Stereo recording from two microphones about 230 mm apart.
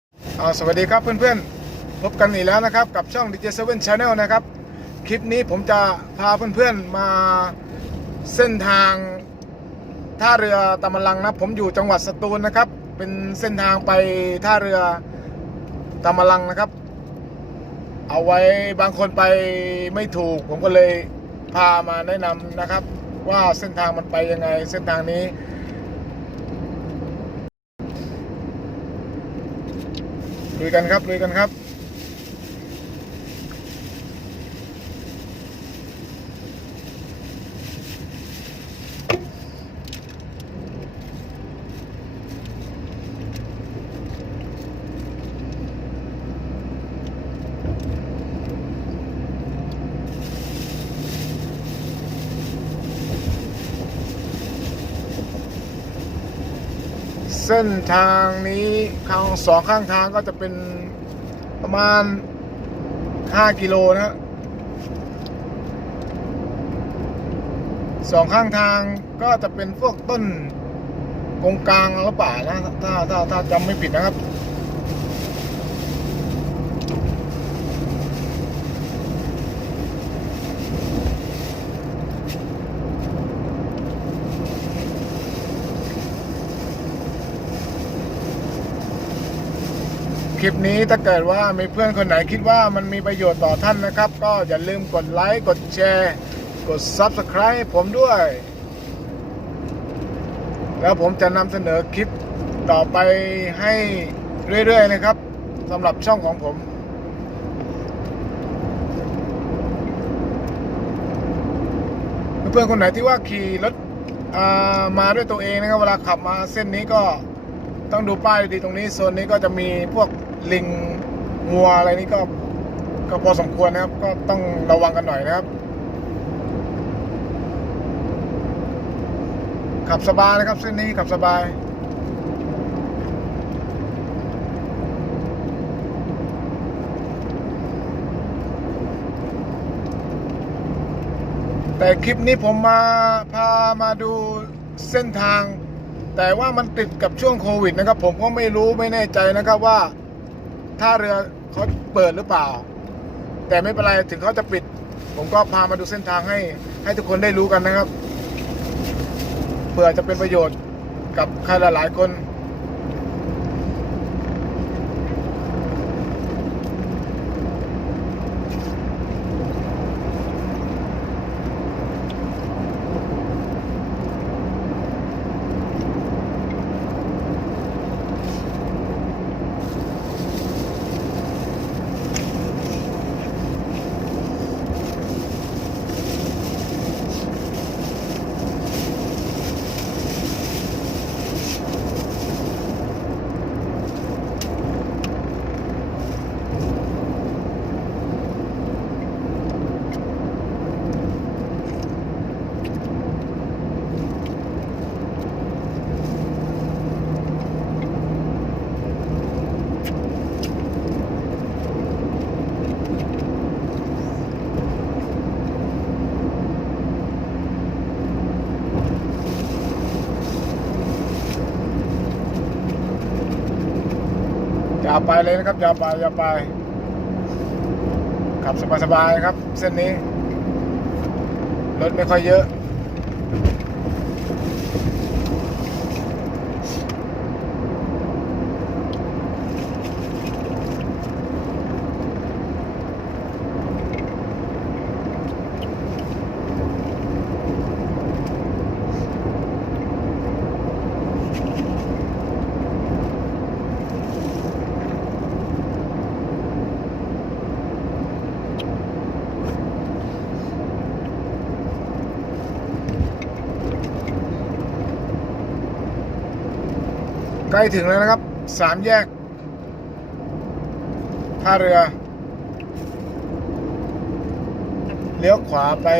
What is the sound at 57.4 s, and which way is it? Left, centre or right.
Speech, centre.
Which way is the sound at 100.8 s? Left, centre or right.
Centre.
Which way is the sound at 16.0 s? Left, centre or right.
Centre.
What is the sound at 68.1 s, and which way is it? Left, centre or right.
Speech, centre.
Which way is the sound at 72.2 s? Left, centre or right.
Centre.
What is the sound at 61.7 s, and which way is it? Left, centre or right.
Speech, centre.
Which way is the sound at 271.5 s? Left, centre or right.
Centre.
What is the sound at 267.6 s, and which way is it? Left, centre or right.
Speech, centre.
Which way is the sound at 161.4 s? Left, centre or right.
Centre.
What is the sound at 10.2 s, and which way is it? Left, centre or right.
Speech, centre.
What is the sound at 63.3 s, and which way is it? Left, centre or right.
Speech, centre.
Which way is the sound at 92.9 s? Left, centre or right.
Centre.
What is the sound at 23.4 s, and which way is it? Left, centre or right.
Speech, centre.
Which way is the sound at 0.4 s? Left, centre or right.
Centre.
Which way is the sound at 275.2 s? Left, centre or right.
Centre.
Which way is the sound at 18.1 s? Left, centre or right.
Centre.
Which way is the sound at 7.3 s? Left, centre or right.
Right.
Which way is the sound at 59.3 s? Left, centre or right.
Centre.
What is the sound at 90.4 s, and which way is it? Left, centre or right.
Speech, centre.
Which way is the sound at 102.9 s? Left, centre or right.
Centre.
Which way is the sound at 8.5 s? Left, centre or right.
Centre.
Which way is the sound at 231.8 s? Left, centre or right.
Centre.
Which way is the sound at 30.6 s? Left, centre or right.
Centre.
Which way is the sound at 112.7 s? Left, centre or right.
Centre.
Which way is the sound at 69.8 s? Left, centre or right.
Centre.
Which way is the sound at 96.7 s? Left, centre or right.
Centre.